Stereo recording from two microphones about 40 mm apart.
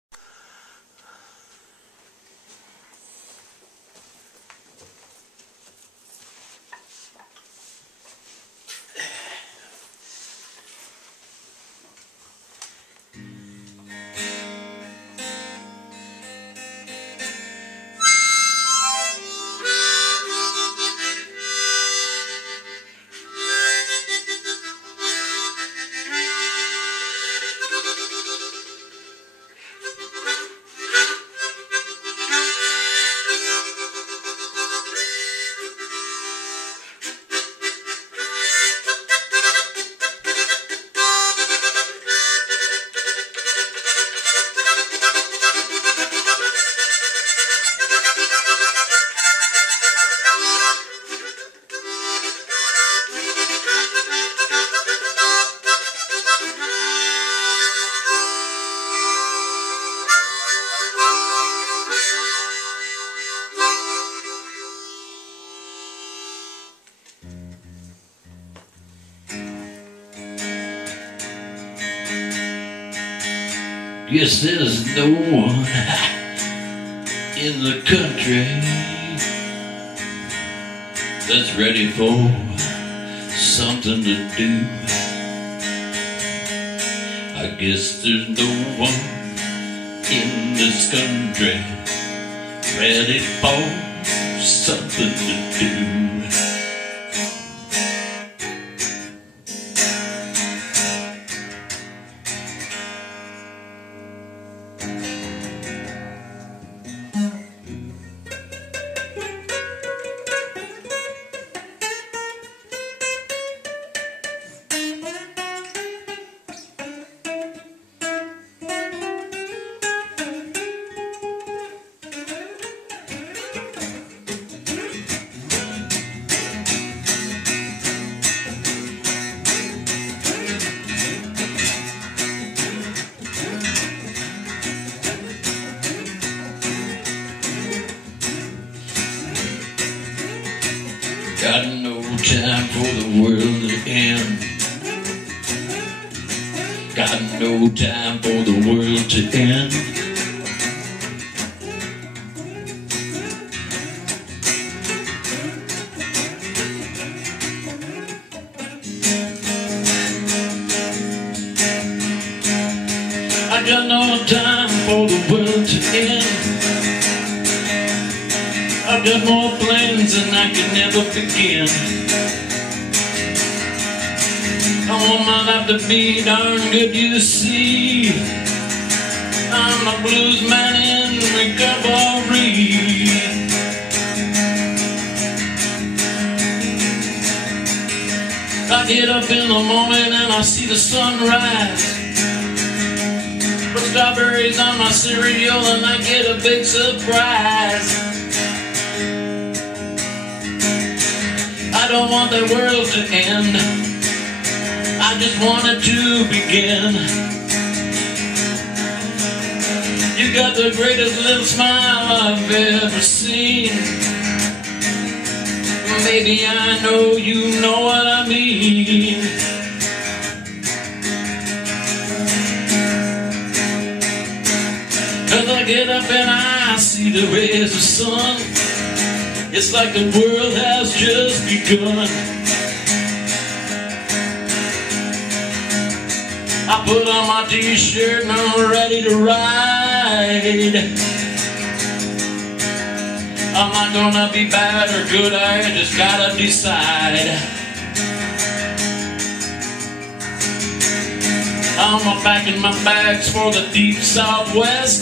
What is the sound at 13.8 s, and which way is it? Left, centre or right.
Guitar, centre.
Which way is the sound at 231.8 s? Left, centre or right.
Centre.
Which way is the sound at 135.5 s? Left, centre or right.
Centre.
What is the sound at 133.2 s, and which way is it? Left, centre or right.
Music, centre.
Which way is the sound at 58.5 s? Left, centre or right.
Centre.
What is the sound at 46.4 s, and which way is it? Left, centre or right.
Harmonica, centre.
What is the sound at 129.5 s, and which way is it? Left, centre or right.
Music, centre.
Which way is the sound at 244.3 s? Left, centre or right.
Centre.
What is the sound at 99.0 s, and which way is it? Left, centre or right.
Music, centre.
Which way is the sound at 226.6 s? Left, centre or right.
Centre.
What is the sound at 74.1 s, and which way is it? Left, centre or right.
Speech, centre.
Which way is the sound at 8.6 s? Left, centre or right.
Centre.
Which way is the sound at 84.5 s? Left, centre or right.
Centre.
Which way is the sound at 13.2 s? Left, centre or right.
Centre.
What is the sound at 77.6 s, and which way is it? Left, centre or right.
Speech, centre.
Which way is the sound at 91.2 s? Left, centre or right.
Centre.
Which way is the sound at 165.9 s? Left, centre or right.
Centre.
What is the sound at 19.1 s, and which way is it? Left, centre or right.
Harmonica, centre.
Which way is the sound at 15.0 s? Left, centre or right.
Centre.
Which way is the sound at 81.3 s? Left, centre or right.
Centre.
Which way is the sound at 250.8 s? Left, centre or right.
Centre.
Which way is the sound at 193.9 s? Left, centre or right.
Centre.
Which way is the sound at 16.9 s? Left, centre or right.
Centre.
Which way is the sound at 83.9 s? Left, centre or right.
Centre.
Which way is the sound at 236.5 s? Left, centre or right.
Centre.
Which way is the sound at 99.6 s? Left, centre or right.
Centre.